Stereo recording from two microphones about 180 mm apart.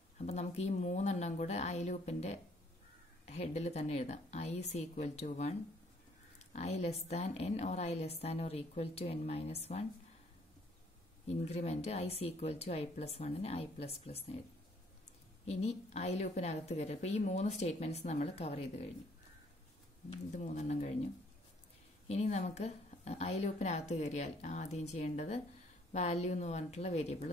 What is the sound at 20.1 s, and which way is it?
A woman's voice, 40° left (ahead or behind).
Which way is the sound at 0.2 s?
35° left (ahead or behind).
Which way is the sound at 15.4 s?
35° left (ahead or behind).